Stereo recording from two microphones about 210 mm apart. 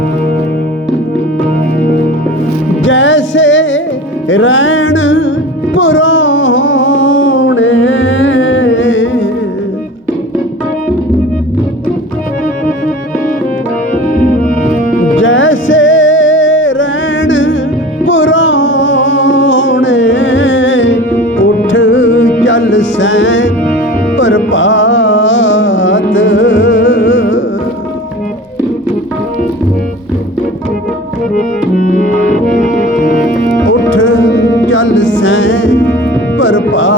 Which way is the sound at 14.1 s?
40° left (ahead or behind).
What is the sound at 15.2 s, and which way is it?
Music, 65° left (ahead or behind).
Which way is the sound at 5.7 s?
65° left (ahead or behind).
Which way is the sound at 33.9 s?
70° left (ahead or behind).